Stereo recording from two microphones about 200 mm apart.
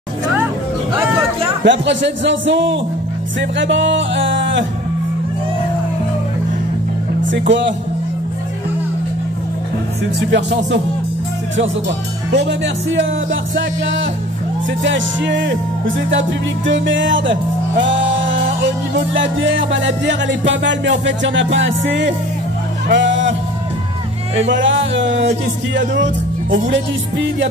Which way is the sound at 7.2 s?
65° right (ahead or behind).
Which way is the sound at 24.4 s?
65° right (ahead or behind).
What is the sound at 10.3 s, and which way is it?
Music, 60° right (ahead or behind).